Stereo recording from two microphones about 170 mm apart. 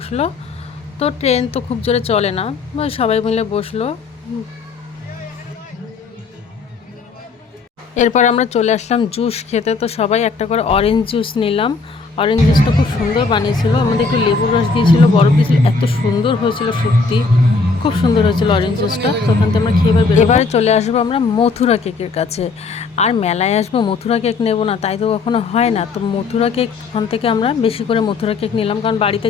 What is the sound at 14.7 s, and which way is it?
A woman's voice, 35° left (ahead or behind).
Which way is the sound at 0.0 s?
40° left (ahead or behind).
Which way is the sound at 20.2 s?
40° left (ahead or behind).